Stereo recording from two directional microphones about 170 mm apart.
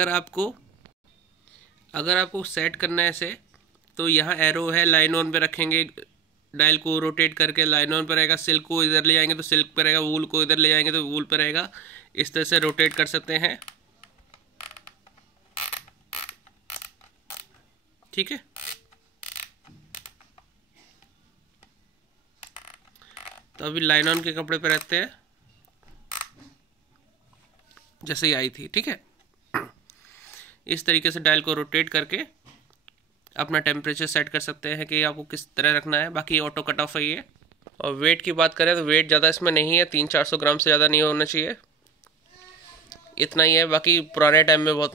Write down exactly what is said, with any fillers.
अगर आपको अगर आपको सेट करना है ऐसे, तो यहाँ एरो है, लाइन ऑन पे रखेंगे, डायल को रोटेट करके लाइन ऑन पर रहेगा, सिल्क को इधर ले जाएंगे तो सिल्क पर रहेगा, वूल को इधर ले जाएंगे तो वूल पर रहेगा। इस तरह से रोटेट कर सकते हैं, ठीक है। तो अभी लाइन ऑन के कपड़े पे रहते हैं जैसे ही आई थी, ठीक है। इस तरीके से डायल को रोटेट करके अपना टेम्परेचर सेट कर सकते हैं कि आपको किस तरह रखना है। बाकी ऑटो कट ऑफ है ये। और वेट की बात करें तो वेट ज़्यादा इसमें नहीं है, तीन चार सौ ग्राम से ज़्यादा नहीं होना चाहिए, इतना ही है। बाकी पुराने टाइम में बहुत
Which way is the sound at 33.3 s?
10° left (ahead or behind).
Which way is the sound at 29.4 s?
10° left (ahead or behind).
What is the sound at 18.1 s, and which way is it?
Speech, 10° left (ahead or behind).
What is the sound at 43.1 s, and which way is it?
Speech, 20° left (ahead or behind).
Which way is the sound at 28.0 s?
20° left (ahead or behind).